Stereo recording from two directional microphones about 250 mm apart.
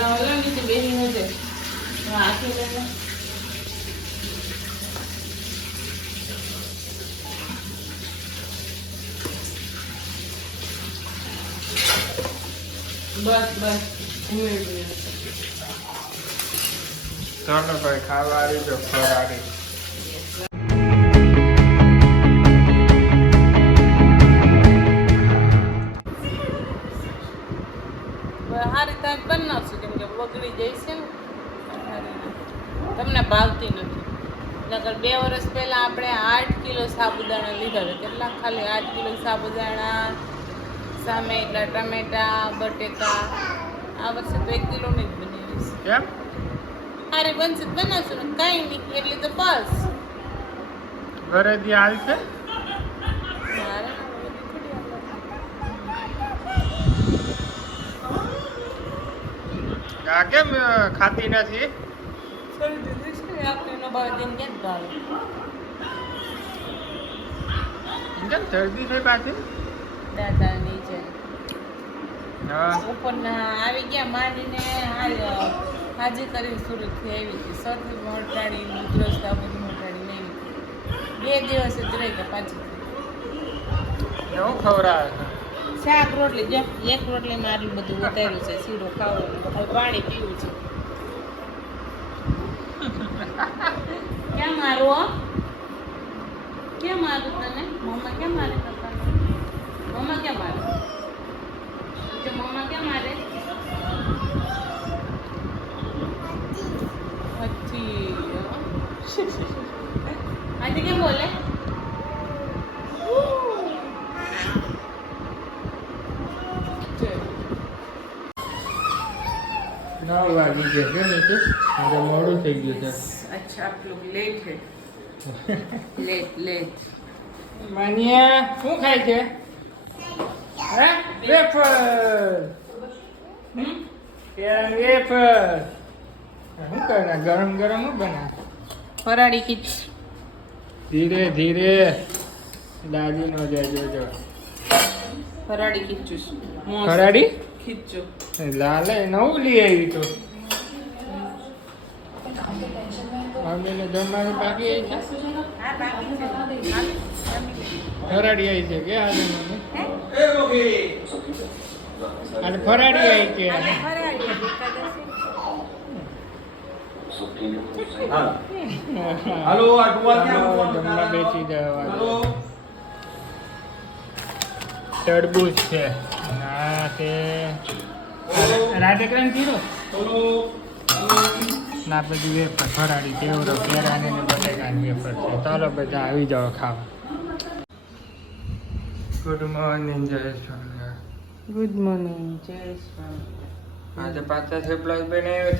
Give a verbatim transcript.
નીચે બેસી ન જાય હાથી લઈને બસ બસ ઉમેરી ચાલો ભાઈ ખાવા આવી જો ફરારી હારી તાજ બનાવશું કેમ કે બગડી જાય છે ને તમને ભાવતી નથી નકર બે વર્ષ પહેલા આપણે આઠ કિલો સાબુદાણા લીધા હતા કેટલા ખાલી આઠ કિલો સાબુદાણા સામે એટલા ટમેટા બટેકા આ વર્ષે તો એક કિલો નહીં બનાવીશ કેમ અરે બનશે બનાવશું ને કાંઈ નહીં એટલે તો બસ ઘરે દી હાલ છે આ કેમ ખાતી નથી આપણે નો ભાવે દિન કેમ ભાવે કેમ શરદી થઈ પાછી દાદા નીચે હા ઉપરના આવી ગયા માંડીને હાજી કરી સુરત થી આવી હતી સર્દી મોટાડી ઉધરસ આ બધું મોટાડી નહીં બે દિવસ જ રહી ગયા પાછી નવું ખવડાવે શાક રોટલી જો એક રોટલીમાં આટલું બધું વધાર્યું છે શીરો ખાવાનું પાણી પીવું છે કેમ મારું કેમ મારું તને મમ્મા કેમ મારે મમ્મા કેમ મારે મમ્મા કેમ મારે આજે કેમ બોલે नौ वागी जगह नीचे मुझे मोड़ू થઈ ગયું છે अच्छा आप लोग लेट है लेट लेट मानिया શું ખાય છે હે વેફર હમ યાર વેફર હું કરના ગરમ ગરમ બના ફરાળી ખીચ ધીરે ધીરે દાદી નો જાજો જો ફરાળી ખીચું ફરાળી ખીચો લાલે નવું લઈ આવી તો મમ્મીને જમવાનું બાકી આવી છે હા બાકી છે ફરાળી આવી છે કે આજે મમ્મી એ ઓકે આજે ફરાળી આવી છે આજે ફરાળી હાલો આ ટુવા ક્યાં જમવા બેસી જવા હાલો તરબૂચ છે ના તે રાધેકૃષ્ણ કીધો ના પછી વેફર ફરાળી કેવડો કેળાની ને બટેકાની વેફર છે ચાલો બધા આવી જાઓ ખાવા ગુડ મોર્નિંગ જય સ્વામી ગુડ મોર્નિંગ જય સ્વામી આજે પાછા થેપલા બનાવ્યો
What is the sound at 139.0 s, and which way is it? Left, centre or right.
Speech, right.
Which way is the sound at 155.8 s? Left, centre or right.
Centre.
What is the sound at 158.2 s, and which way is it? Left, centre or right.
Speech, centre.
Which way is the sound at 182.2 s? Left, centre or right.
Left.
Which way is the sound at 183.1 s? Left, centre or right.
Left.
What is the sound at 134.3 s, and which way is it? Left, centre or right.
Speech, centre.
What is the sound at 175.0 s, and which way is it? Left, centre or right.
Speech, centre.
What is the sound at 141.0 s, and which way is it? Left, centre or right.
Speech, right.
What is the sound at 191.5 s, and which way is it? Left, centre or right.
A man's voice, centre.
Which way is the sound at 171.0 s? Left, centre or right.
Left.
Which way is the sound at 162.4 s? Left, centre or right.
Right.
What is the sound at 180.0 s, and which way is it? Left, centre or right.
Speech, centre.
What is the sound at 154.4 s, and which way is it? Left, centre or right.
A woman's voice, right.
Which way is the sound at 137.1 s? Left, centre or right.
Centre.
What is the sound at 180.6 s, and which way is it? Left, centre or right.
Cutlery, centre.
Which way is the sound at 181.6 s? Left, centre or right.
Centre.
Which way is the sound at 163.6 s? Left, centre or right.
Centre.